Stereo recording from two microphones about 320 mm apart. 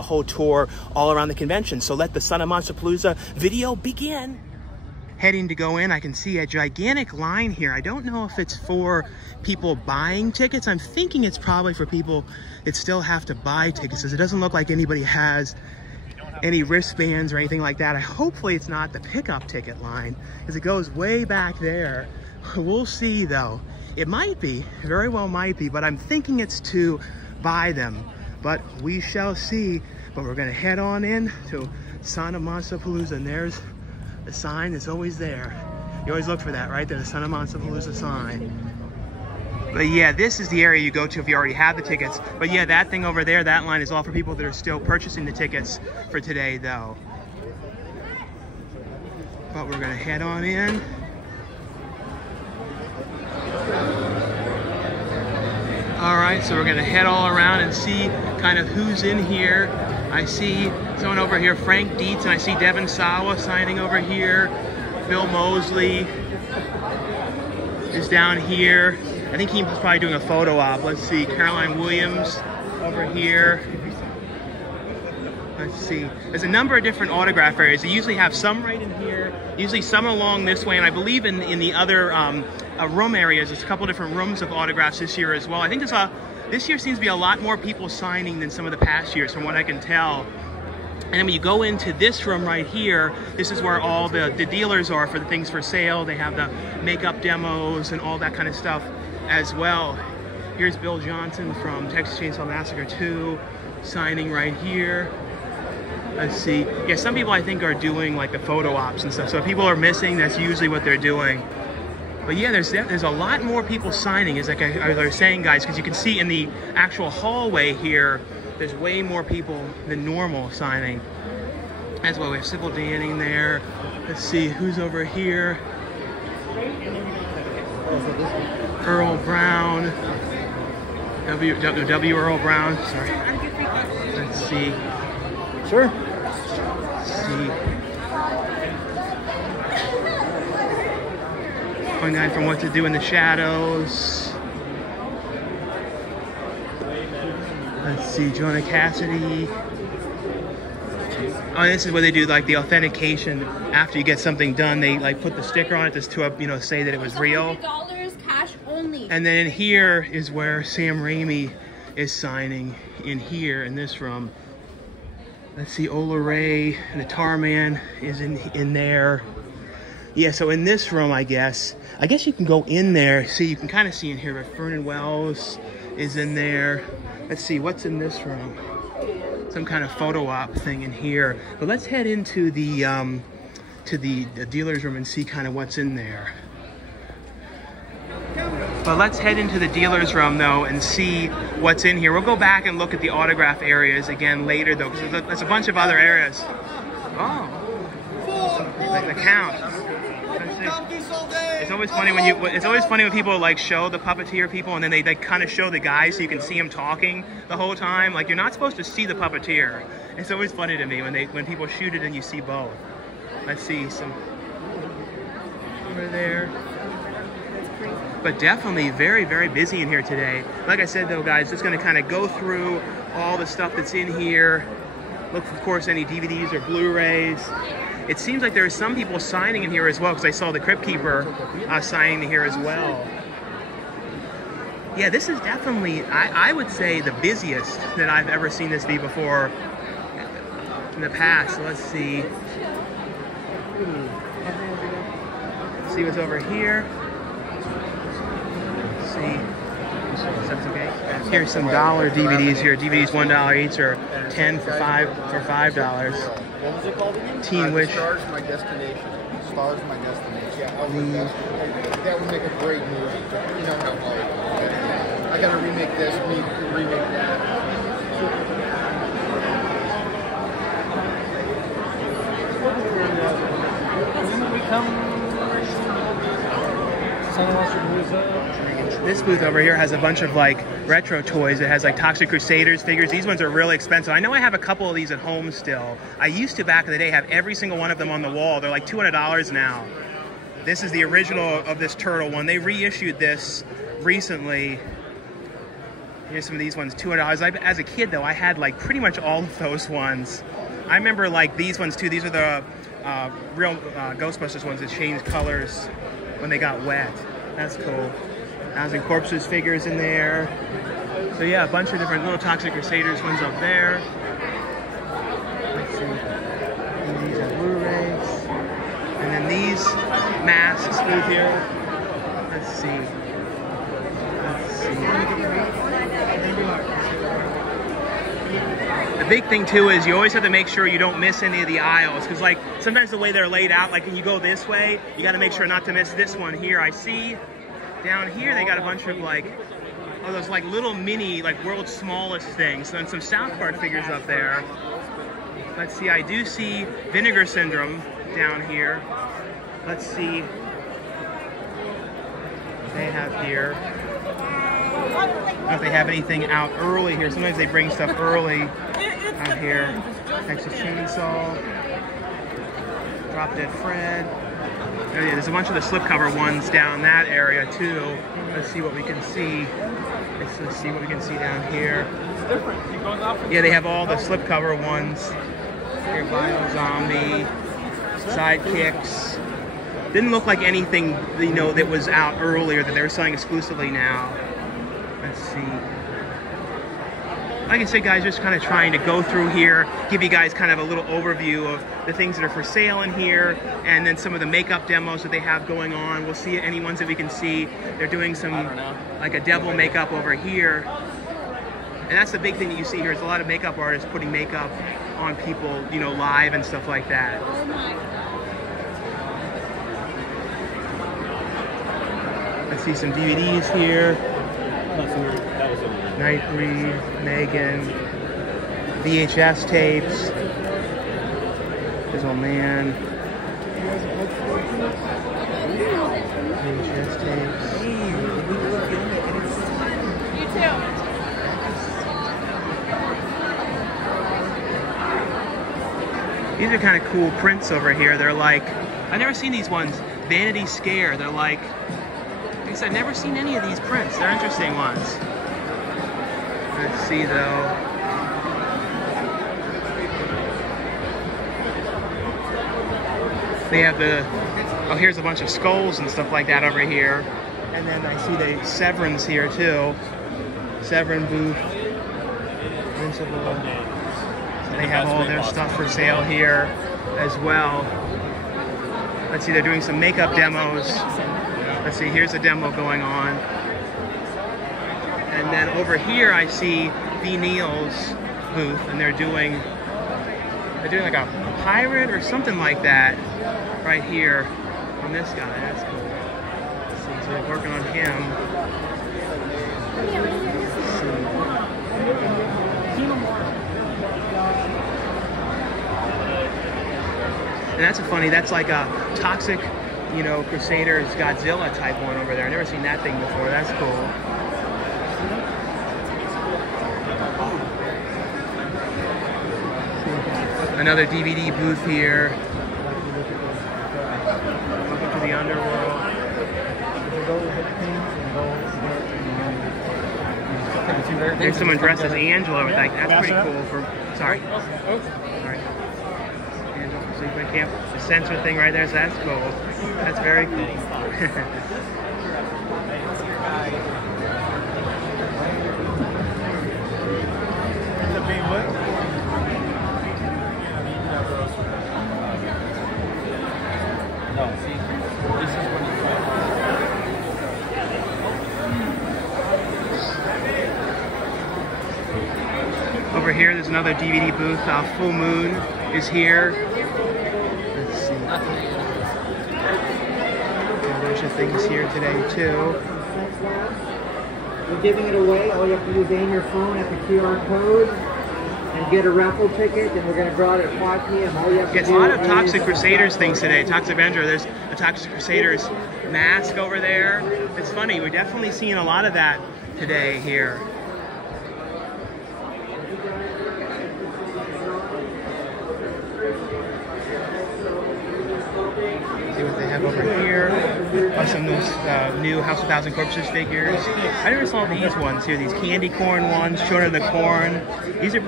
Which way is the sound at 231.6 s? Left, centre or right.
Centre.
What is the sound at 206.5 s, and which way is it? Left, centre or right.
A man's voice, centre.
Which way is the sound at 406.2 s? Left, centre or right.
Centre.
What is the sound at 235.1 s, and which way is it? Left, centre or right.
Speech, right.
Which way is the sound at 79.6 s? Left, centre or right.
Centre.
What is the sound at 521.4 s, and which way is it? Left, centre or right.
Speech, centre.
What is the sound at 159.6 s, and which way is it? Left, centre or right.
A man's voice, centre.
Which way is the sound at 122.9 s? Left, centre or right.
Centre.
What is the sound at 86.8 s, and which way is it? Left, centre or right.
Speech, centre.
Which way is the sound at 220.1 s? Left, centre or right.
Centre.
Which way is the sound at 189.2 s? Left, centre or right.
Centre.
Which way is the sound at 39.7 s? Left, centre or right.
Centre.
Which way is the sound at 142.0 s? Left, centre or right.
Centre.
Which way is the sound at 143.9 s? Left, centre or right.
Centre.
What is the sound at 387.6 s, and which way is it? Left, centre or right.
Speech, centre.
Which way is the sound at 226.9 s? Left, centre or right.
Right.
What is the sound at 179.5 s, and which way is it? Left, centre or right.
Speech, centre.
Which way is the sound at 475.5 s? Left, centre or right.
Centre.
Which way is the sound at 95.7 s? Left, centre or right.
Centre.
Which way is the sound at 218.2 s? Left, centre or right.
Centre.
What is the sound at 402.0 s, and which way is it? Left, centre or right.
Speech, centre.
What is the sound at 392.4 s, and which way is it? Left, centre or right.
Speech, right.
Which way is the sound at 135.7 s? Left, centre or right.
Left.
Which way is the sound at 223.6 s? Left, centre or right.
Centre.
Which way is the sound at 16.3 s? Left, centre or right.
Centre.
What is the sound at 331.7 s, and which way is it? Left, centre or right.
Speech, centre.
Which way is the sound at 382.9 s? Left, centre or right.
Right.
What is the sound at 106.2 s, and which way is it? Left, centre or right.
Speech, centre.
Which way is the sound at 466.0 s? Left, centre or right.
Centre.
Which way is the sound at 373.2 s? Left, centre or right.
Centre.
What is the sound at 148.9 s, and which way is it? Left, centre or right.
A man's voice, centre.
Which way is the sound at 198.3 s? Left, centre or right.
Centre.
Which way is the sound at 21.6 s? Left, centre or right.
Left.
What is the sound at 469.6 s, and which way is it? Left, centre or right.
Speech, right.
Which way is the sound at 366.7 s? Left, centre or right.
Right.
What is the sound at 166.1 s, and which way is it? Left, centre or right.
A man's voice, centre.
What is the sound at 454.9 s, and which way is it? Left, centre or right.
Speech, centre.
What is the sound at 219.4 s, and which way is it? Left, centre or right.
Speech, right.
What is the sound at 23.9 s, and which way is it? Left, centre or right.
Speech, centre.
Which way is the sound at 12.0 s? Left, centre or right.
Left.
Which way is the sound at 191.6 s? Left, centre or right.
Centre.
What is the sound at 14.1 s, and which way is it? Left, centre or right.
Speech, centre.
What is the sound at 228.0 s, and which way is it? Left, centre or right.
Speech, centre.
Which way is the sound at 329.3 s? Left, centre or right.
Centre.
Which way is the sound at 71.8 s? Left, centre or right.
Centre.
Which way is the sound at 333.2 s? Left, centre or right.
Centre.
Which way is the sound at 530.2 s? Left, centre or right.
Centre.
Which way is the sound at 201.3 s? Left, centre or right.
Centre.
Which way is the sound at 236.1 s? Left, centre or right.
Centre.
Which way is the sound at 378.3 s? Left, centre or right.
Centre.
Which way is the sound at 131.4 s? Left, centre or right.
Centre.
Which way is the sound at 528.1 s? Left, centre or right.
Centre.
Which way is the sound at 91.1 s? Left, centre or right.
Centre.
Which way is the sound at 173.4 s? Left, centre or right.
Centre.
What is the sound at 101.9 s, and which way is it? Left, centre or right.
Speech, centre.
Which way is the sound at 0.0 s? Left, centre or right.
Centre.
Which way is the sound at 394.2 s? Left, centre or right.
Centre.